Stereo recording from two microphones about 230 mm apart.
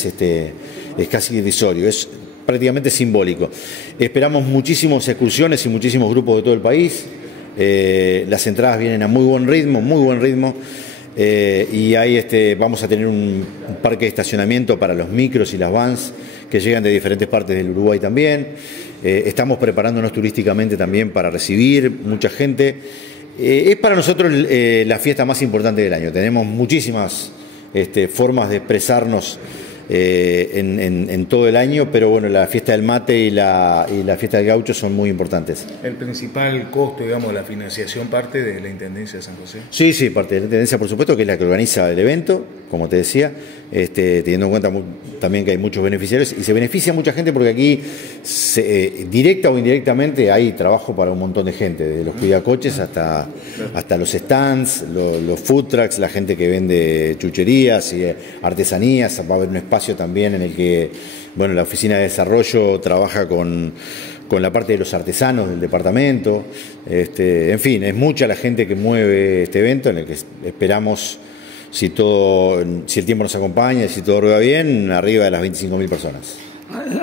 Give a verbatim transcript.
Este, es casi irrisorio, es prácticamente simbólico. Esperamos muchísimas excursiones y muchísimos grupos de todo el país. Eh, las entradas vienen a muy buen ritmo, muy buen ritmo. Eh, y ahí este, vamos a tener un, un parque de estacionamiento para los micros y las vans que llegan de diferentes partes del Uruguay también. Eh, estamos preparándonos turísticamente también para recibir mucha gente. Eh, es para nosotros eh, la fiesta más importante del año. Tenemos muchísimas este, formas de expresarnos Eh, en, en, en todo el año, pero bueno, la fiesta del mate y la, y la fiesta del gaucho son muy importantes. ¿El principal costo, digamos, de la financiación parte de la Intendencia de San José? Sí, sí, parte de la Intendencia, por supuesto, que es la que organiza el evento, como te decía, este, teniendo en cuenta muy, también que hay muchos beneficiarios, y se beneficia mucha gente porque aquí, se, eh, directa o indirectamente, hay trabajo para un montón de gente, desde los cuidacoches hasta, hasta los stands, los, los food trucks, la gente que vende chucherías y artesanías. Va a haber un espacio también en el que, bueno, la Oficina de Desarrollo trabaja con, con la parte de los artesanos del departamento. Este, en fin, es mucha la gente que mueve este evento, en el que esperamos, si todo, si el tiempo nos acompaña, si todo rueda bien, arriba de las veinticinco mil personas.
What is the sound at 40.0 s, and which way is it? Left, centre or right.
Speech, left.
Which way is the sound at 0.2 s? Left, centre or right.
Left.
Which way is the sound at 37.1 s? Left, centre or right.
Left.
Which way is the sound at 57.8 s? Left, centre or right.
Left.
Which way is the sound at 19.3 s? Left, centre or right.
Left.